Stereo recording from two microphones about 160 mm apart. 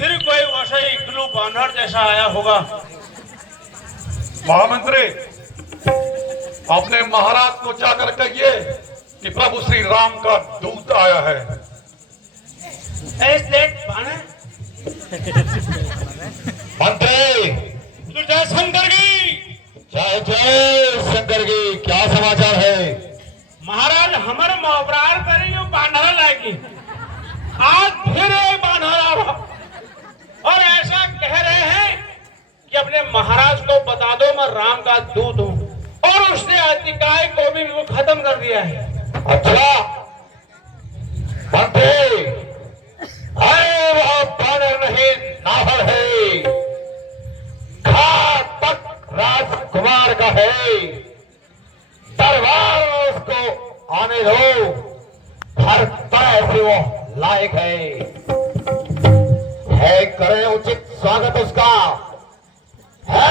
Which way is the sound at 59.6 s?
40° right (ahead or behind).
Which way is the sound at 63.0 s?
30° right (ahead or behind).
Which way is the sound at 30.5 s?
35° right (ahead or behind).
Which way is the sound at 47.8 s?
40° right (ahead or behind).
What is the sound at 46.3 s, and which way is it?
Music, 35° right (ahead or behind).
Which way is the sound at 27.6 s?
45° right (ahead or behind).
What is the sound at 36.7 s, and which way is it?
A man's voice, 35° right (ahead or behind).